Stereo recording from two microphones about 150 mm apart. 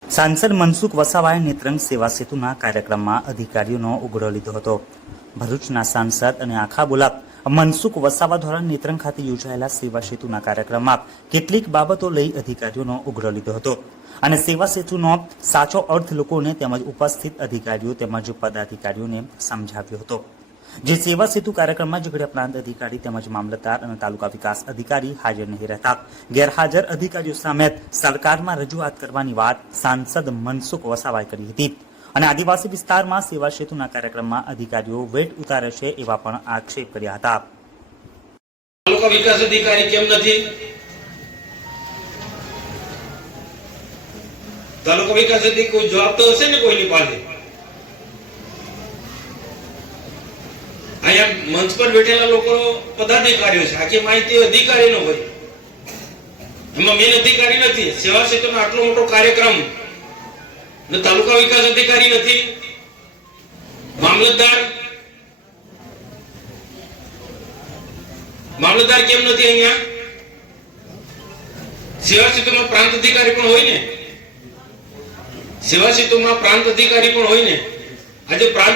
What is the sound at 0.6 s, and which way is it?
A man's voice, 20° right (ahead or behind).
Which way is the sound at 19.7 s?
30° right (ahead or behind).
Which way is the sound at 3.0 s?
10° right (ahead or behind).